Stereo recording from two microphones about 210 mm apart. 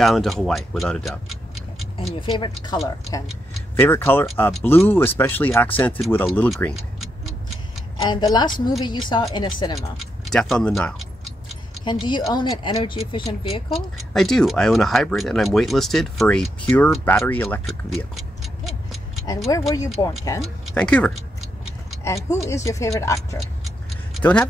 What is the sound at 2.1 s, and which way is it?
Speech, 25° left (ahead or behind).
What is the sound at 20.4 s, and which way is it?
Speech, 5° left (ahead or behind).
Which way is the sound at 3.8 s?
10° left (ahead or behind).